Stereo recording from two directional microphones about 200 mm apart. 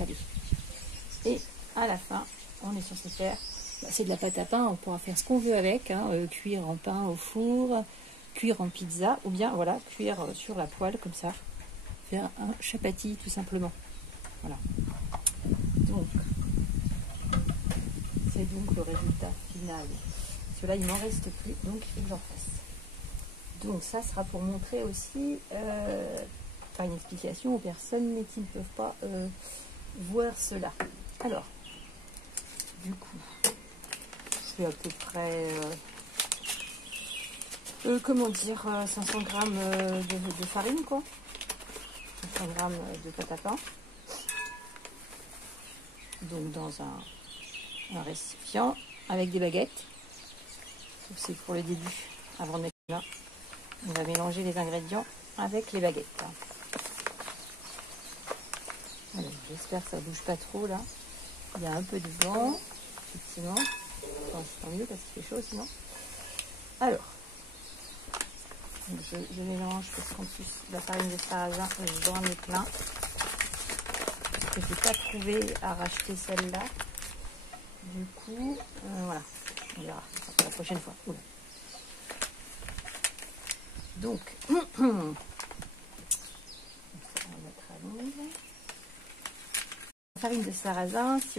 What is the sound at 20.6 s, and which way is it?
Speech, 25° right (ahead or behind).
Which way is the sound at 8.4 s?
30° right (ahead or behind).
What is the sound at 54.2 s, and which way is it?
Speech, 20° right (ahead or behind).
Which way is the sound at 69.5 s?
20° right (ahead or behind).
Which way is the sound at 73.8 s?
15° left (ahead or behind).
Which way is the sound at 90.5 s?
5° right (ahead or behind).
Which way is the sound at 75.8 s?
10° left (ahead or behind).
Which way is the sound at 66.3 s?
20° right (ahead or behind).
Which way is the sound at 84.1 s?
Centre (ahead or behind).